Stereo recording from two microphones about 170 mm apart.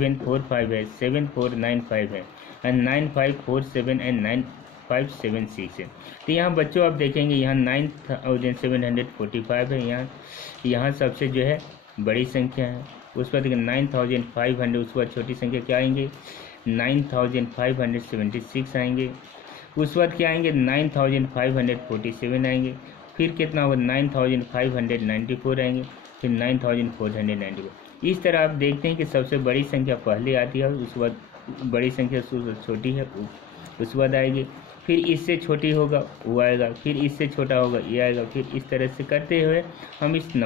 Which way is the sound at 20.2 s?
55° left (ahead or behind).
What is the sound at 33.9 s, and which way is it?
Speech, 60° left (ahead or behind).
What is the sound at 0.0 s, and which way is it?
Speech, 55° left (ahead or behind).